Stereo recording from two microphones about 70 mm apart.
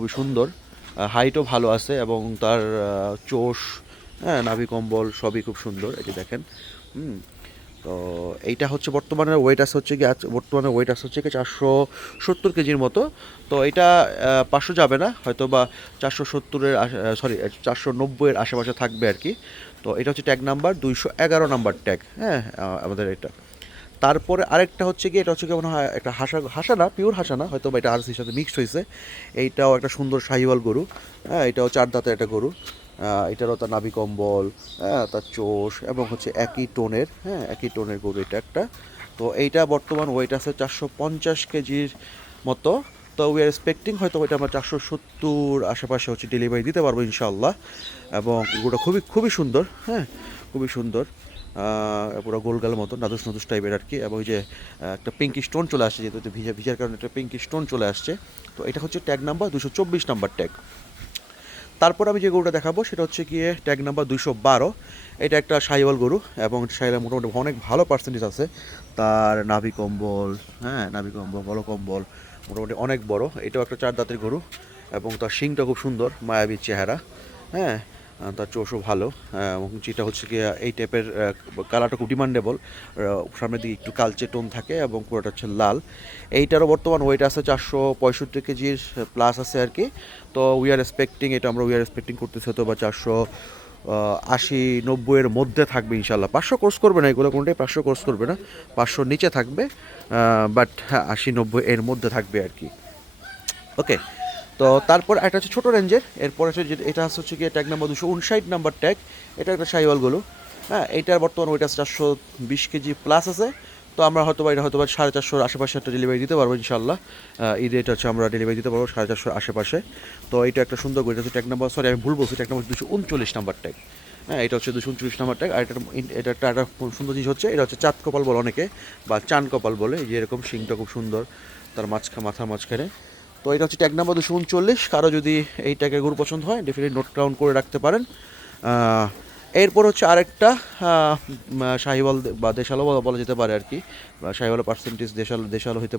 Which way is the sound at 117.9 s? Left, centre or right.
Left.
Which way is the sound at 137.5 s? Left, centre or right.
Left.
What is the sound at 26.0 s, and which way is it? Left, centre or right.
A man's voice, left.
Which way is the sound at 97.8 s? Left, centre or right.
Centre.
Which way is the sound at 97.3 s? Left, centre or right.
Right.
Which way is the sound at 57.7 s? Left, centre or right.
Left.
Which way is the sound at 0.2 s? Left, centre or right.
Centre.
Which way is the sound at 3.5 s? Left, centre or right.
Centre.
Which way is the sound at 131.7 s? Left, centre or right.
Centre.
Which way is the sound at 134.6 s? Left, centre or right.
Left.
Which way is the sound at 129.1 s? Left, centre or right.
Left.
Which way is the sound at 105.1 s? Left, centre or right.
Left.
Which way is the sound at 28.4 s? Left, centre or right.
Left.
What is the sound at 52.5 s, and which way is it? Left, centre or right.
Speech, left.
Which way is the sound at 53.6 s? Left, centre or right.
Left.